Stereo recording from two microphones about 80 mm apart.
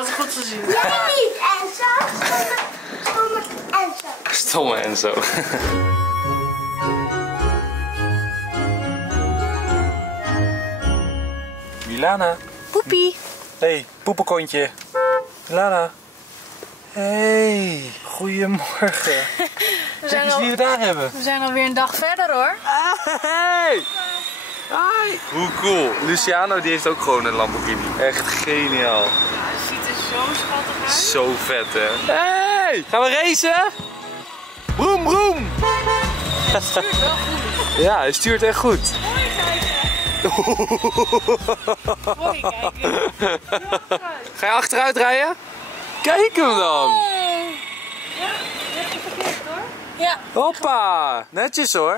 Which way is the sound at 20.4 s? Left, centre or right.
Right.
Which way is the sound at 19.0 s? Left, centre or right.
Left.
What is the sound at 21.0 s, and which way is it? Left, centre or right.
Speech, left.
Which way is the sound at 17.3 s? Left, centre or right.
Right.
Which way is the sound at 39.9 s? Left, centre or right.
Centre.